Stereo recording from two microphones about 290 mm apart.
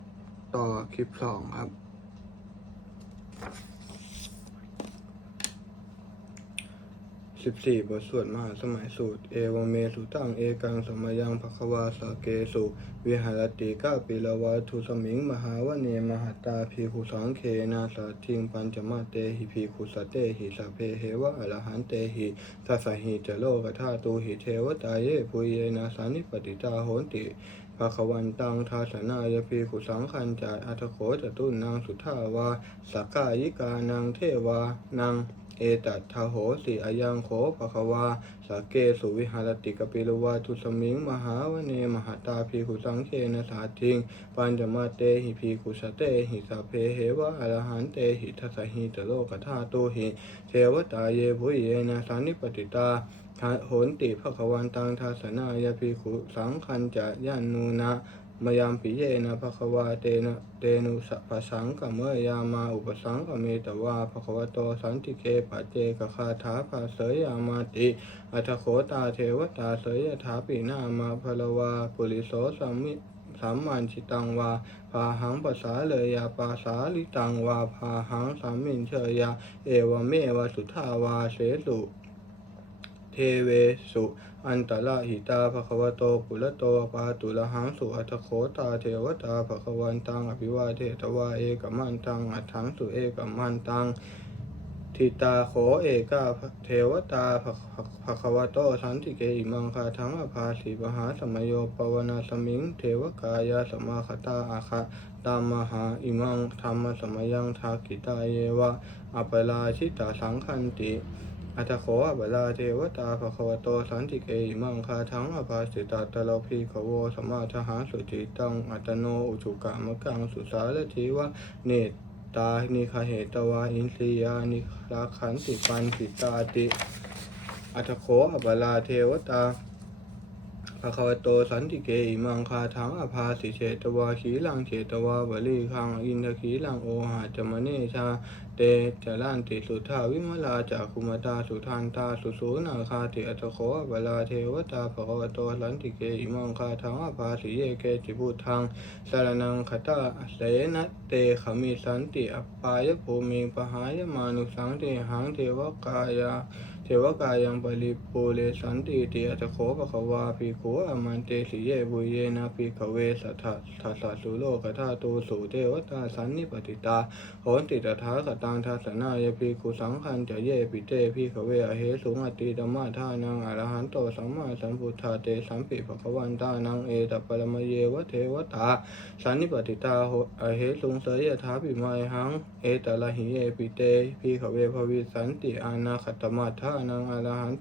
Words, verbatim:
ต่อคลิปสองครับสิบสี่บทสวดมหาสมัยสูตรเอวเมสุตังเอกังสมยังภควาสาเกสุวิหารติกาปิลวาทุสมิงมหาวเนมหตาภิกขุสังเขนาสาทิงปัญจมาเตหิภิกขุสเตหิสัพเพเหวะอรหันเตหิสัสหิจโลกธาตุหิเทวตาเยปุยเยนาสานิปติตาโหนติภควันตังทาสนายภิกขุสังคัญจาอัตโขจตุนางสุทธาวาสักกายิกานังเทวานางเอตัทธโหสิอายังโขภควาสาเกสุวิหารติกปิลวาทุสมิงมหาวเนมหตาภิกขุสังเขนะสาทิงปัญจมาเตหิภิกขุสเตหิสัพเพเหวะอรหันเตหิทัสหิจโลกธาตุหิเทวตาเยภุเยนะสานิปติตาโหนติภควันตังทาสนายภิกขุสังคัญจายานูนะมยามปิเยนะภควาเตนะเตนุสัพสังกัมเมยามาอุปสังกเมตวาภควโตสันติเกปัจเจกคาถาภาเสยามาติอัตโขตาเทวตาเสยถาปินามาพลวาปุริโสสัมมิสัมมันชิตังวาพาหังภาษาเลยยาปาสาลิตังวาพาหังสัมมินเชยาเอวเมวสุทาวาเสสุเทเวสุอันตระหิตาภควโตกุลโตปาตุละหังสุอัตโขตาเทวตาภควันตังอภิวาเทตวาเอกมันตังอัฏฐังสุเอกมันตังทิตาโขเอกาเทวตาภควโตสันติเกอิมังคาทังอภาสีปหาสมโยปวนาสมิงเทวกายาสมาคตาอาคาตามมหาอิมังธรรมสมยังทากิตาเยวะอัปราชิตาสังคันติอัตโขอัปราเทวตาภควโตสันติเกอิมังคาทังอภาสิตาตะโลภิขโวสมาทหาสุจิตังอัตโนอุจุกามกังสุสาลทิวะเนตานิคเหตวาอินทรียานิราขันติปันสิตาติอัตโขอัปราเทวตาภควโตสันติเกอิมังคาทังอภาสิเฉตวาขีลังเฉตวาบลีคังอินทขีลังโอหะจมเนชาเตจารันติสุทธาวิมลาจากคุมตาสุทันตาสุสูนาคาติอัตโขอัปราเทวตาภควโตสันติเกอิมังคาทังอภาสิเยเกจิพุทังสารนังคตาเสนะเตขมิสันติอปายภูมิปหายมานุสังเทหังเทวกายาเทวกายังปริปูเลสันติติอัตโขภควาภิกขุอมันเตสิเยบุเยนะภิกขเวสัทธะทัสสะสุโลกธาตุสุเทวตาสันนิปติตาโหนติตถาคตังทัสนายภิกขุสังคัญจเยปิเตภิกขเวอเหสุงอติธัมมาทานังอรหันโตสัมมาสัมพุทธาเตสัมปิภควันตานังเอตปรมเยวะเทวตาสันนิปติตาอเหสุงเสยถาปิมัยหังเอตละหิเยปิเตภิกขเวภวิสันติอานาคตมัทธานังอรหัน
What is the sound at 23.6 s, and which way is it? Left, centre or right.
Speech, left.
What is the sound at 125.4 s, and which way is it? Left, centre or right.
Speech, centre.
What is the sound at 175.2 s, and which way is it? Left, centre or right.
Speech, left.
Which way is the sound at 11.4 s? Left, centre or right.
Left.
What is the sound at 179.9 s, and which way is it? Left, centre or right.
Speech, left.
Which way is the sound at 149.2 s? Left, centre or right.
Left.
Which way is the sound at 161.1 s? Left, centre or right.
Left.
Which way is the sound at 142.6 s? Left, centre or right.
Left.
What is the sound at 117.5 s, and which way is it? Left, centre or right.
A man's voice, centre.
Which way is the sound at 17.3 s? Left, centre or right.
Left.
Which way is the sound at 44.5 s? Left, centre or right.
Left.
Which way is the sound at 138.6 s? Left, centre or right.
Left.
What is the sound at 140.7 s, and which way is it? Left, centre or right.
Speech, left.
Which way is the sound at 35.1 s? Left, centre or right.
Left.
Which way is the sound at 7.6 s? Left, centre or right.
Left.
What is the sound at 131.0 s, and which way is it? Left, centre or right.
Speech, left.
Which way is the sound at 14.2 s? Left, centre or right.
Centre.